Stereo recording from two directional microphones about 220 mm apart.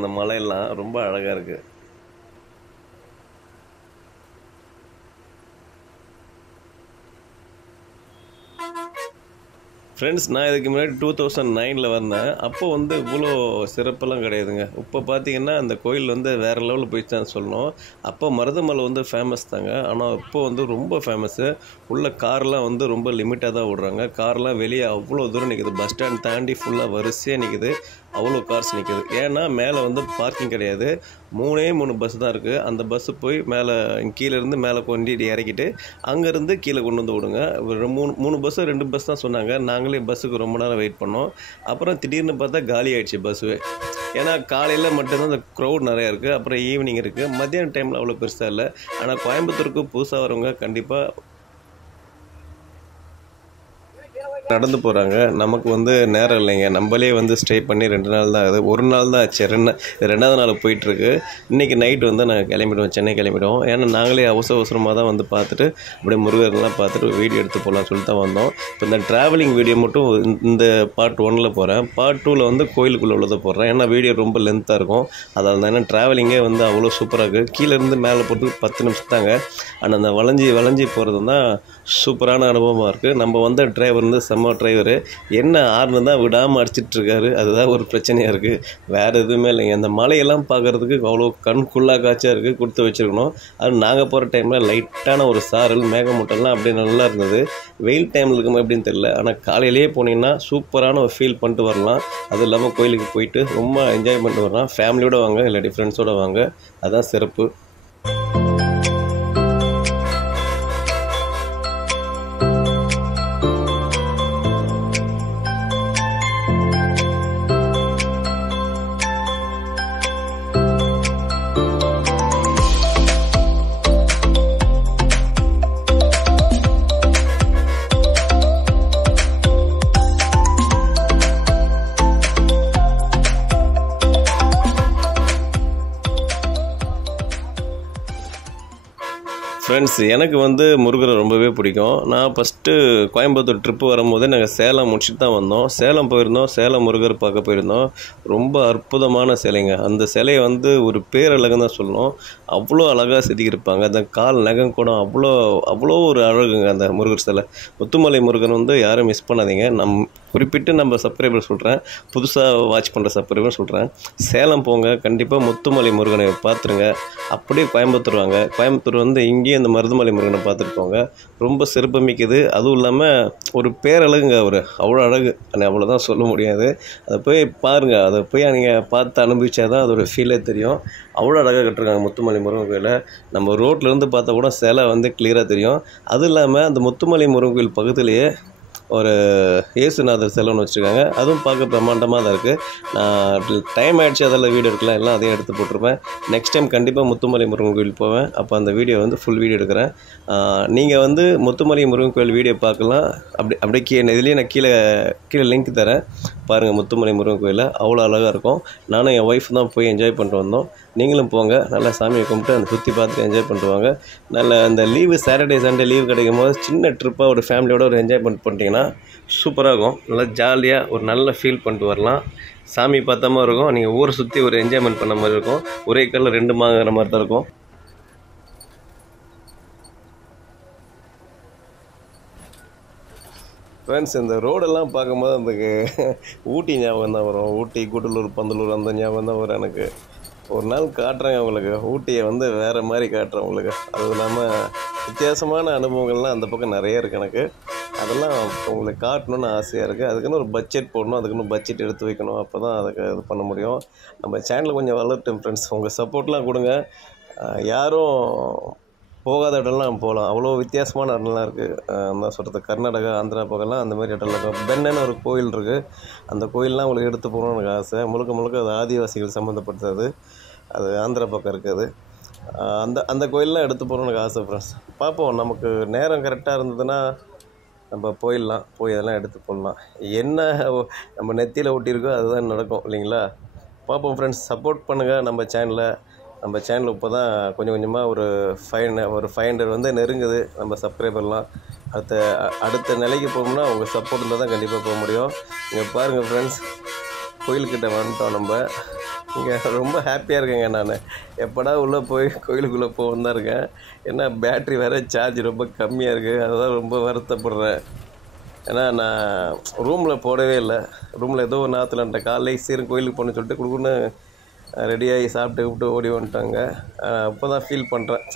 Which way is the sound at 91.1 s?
35° right (ahead or behind).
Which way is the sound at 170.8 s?
30° right (ahead or behind).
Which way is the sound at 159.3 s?
35° right (ahead or behind).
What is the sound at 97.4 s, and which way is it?
Speech, 30° right (ahead or behind).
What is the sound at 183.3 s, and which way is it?
Speech, 35° right (ahead or behind).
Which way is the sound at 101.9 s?
Centre (ahead or behind).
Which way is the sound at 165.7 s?
Centre (ahead or behind).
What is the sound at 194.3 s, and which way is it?
Speech, centre (ahead or behind).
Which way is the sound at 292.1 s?
Centre (ahead or behind).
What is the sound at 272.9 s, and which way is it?
Speech, 30° right (ahead or behind).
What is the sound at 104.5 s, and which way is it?
Speech, 30° right (ahead or behind).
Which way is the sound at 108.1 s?
Centre (ahead or behind).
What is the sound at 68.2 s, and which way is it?
Speech, centre (ahead or behind).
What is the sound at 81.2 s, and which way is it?
Speech, 35° right (ahead or behind).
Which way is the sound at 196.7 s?
30° right (ahead or behind).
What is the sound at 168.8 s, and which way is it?
Speech, 35° right (ahead or behind).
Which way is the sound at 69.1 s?
35° right (ahead or behind).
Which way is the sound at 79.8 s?
35° right (ahead or behind).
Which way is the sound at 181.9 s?
15° right (ahead or behind).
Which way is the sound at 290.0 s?
Centre (ahead or behind).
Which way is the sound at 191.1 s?
Centre (ahead or behind).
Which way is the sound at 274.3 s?
Centre (ahead or behind).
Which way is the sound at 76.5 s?
Centre (ahead or behind).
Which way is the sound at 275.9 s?
30° right (ahead or behind).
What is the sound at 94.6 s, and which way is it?
Speech, centre (ahead or behind).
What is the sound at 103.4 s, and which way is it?
Speech, centre (ahead or behind).